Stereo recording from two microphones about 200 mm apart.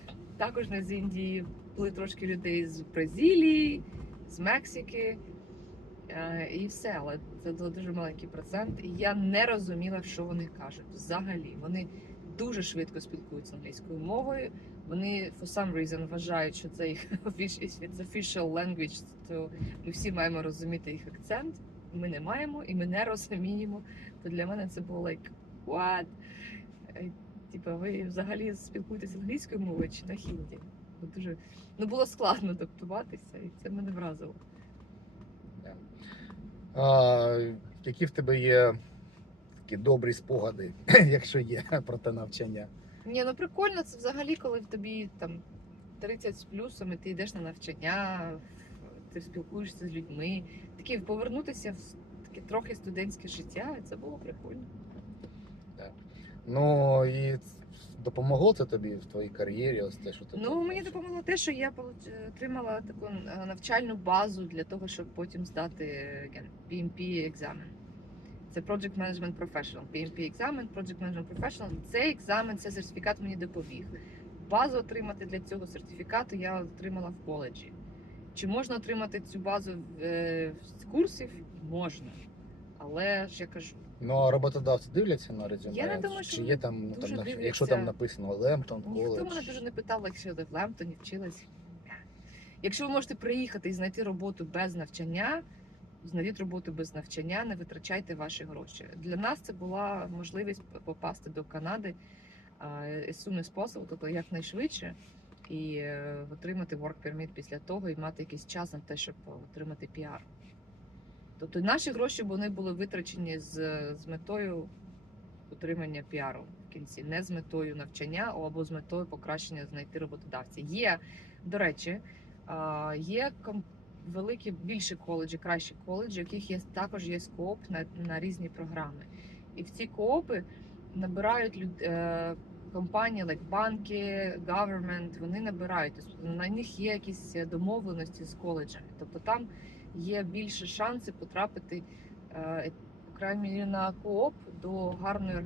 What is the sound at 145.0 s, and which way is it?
Speech, 10° right (ahead or behind).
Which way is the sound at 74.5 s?
10° right (ahead or behind).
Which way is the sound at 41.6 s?
25° left (ahead or behind).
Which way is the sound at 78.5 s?
10° right (ahead or behind).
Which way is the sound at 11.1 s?
10° right (ahead or behind).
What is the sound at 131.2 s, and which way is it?
Speech, 10° right (ahead or behind).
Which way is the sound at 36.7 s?
25° left (ahead or behind).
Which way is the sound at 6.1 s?
10° right (ahead or behind).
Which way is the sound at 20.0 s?
10° right (ahead or behind).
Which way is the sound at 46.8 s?
10° right (ahead or behind).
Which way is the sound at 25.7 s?
10° right (ahead or behind).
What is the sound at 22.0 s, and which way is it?
Speech, 10° right (ahead or behind).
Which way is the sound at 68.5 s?
10° right (ahead or behind).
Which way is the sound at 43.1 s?
20° right (ahead or behind).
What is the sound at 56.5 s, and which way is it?
Speech, 25° left (ahead or behind).